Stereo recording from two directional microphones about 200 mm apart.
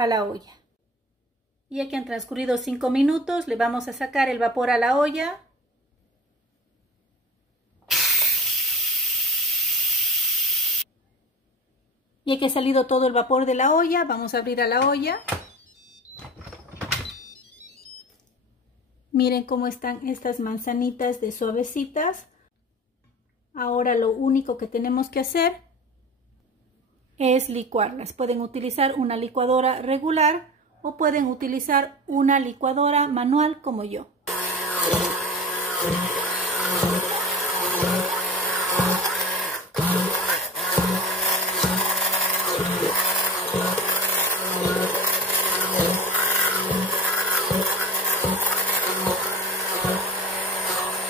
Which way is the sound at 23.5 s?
40° left (ahead or behind).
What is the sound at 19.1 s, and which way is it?
A woman's voice, 50° left (ahead or behind).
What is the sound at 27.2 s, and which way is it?
A woman's voice, 35° right (ahead or behind).